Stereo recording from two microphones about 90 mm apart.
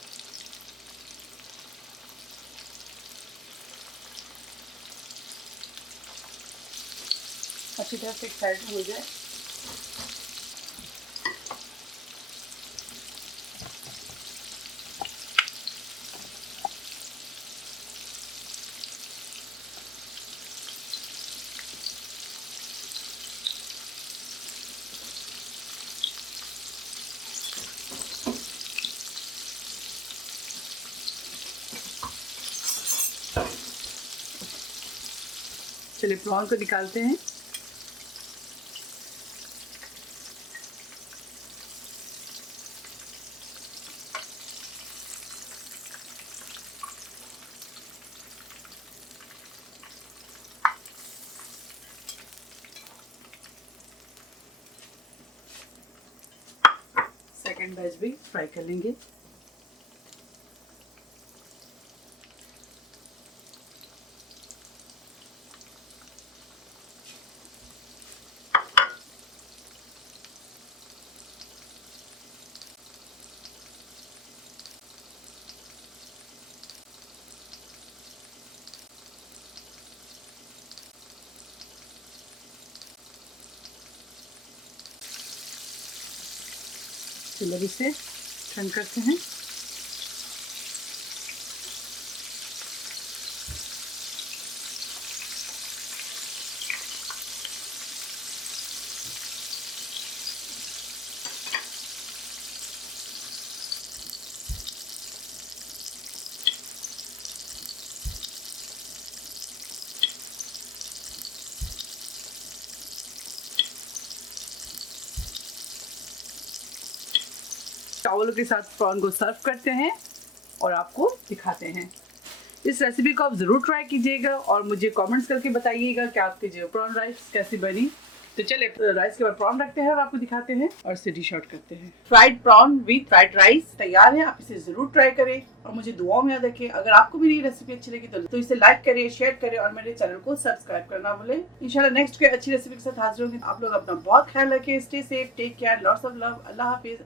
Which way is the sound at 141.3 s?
60° left (ahead or behind).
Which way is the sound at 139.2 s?
40° left (ahead or behind).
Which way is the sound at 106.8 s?
5° right (ahead or behind).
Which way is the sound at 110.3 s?
5° right (ahead or behind).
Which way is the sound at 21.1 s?
Centre (ahead or behind).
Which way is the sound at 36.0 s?
60° left (ahead or behind).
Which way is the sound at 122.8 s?
85° left.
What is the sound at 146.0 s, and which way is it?
Speech, 50° left (ahead or behind).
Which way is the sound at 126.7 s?
65° left (ahead or behind).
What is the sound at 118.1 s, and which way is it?
Speech, 80° left.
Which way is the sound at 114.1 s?
5° right (ahead or behind).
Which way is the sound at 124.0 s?
70° left (ahead or behind).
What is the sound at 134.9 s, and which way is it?
Speech, 50° left (ahead or behind).